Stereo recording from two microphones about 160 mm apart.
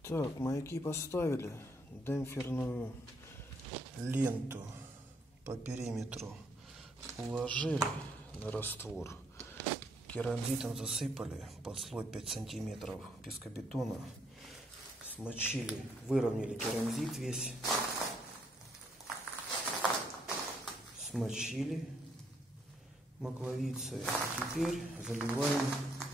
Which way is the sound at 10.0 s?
10° left (ahead or behind).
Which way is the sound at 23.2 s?
5° right (ahead or behind).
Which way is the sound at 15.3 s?
5° right (ahead or behind).